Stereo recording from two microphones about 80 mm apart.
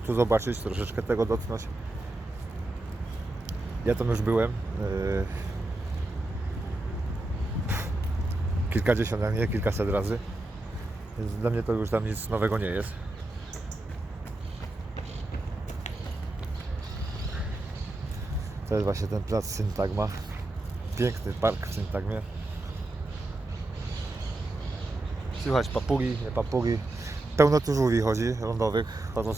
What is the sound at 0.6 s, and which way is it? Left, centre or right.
Speech, centre.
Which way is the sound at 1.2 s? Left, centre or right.
Right.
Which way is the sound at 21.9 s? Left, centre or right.
Right.